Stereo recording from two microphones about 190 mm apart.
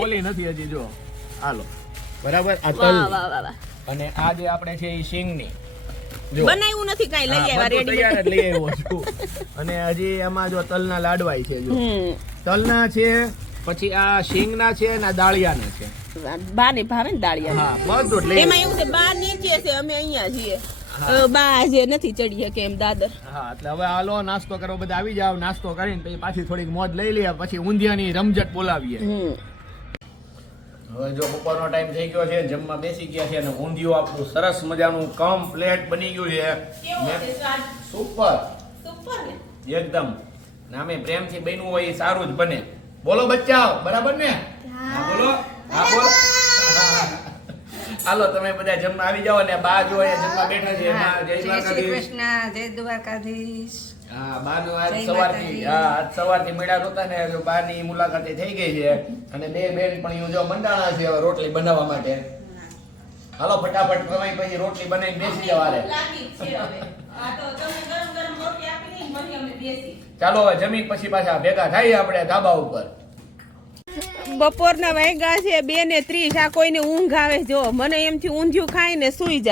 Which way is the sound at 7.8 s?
55° left (ahead or behind).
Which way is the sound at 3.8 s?
30° left (ahead or behind).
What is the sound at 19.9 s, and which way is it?
Speech, 20° left (ahead or behind).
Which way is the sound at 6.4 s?
Centre (ahead or behind).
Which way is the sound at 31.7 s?
Centre (ahead or behind).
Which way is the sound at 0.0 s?
30° left (ahead or behind).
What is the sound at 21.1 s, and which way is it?
Speech, 55° left (ahead or behind).